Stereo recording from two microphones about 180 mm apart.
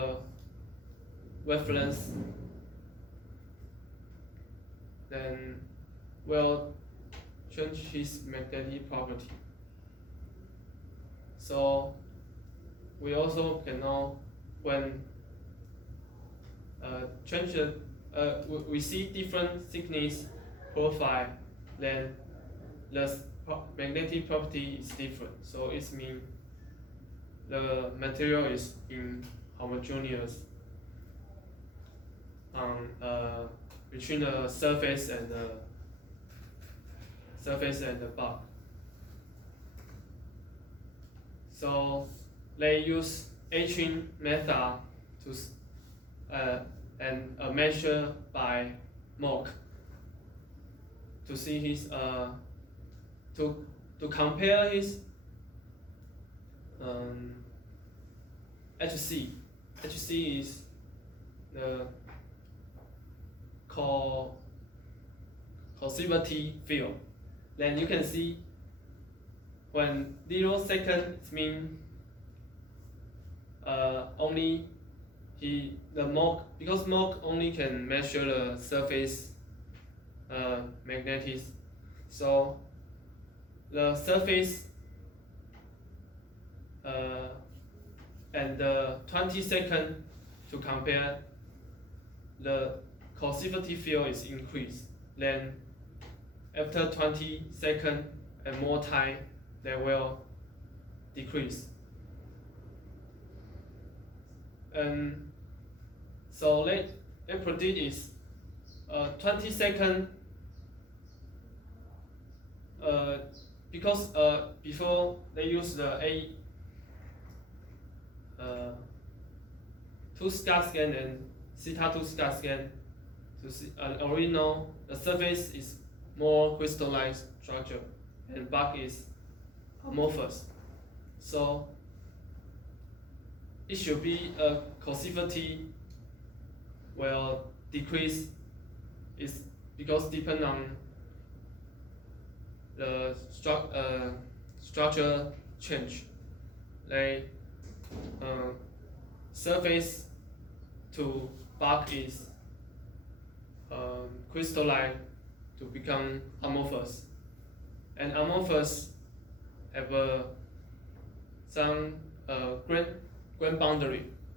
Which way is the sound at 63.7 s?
55° left (ahead or behind).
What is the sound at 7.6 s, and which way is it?
A man's voice, 55° left (ahead or behind).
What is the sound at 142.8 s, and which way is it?
Mantra, 55° left (ahead or behind).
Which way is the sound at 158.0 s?
55° left (ahead or behind).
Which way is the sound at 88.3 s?
55° left (ahead or behind).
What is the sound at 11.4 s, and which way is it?
A man's voice, 55° left (ahead or behind).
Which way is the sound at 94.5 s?
60° left (ahead or behind).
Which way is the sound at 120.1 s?
55° left (ahead or behind).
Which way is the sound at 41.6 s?
55° left (ahead or behind).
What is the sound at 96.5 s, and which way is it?
Speech, 55° left (ahead or behind).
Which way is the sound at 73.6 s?
55° left (ahead or behind).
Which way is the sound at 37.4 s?
55° left (ahead or behind).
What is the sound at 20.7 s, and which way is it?
A man's voice, 55° left (ahead or behind).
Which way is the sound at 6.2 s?
55° left (ahead or behind).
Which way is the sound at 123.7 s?
55° left (ahead or behind).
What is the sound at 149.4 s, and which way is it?
Mantra, 55° left (ahead or behind).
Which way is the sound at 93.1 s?
55° left (ahead or behind).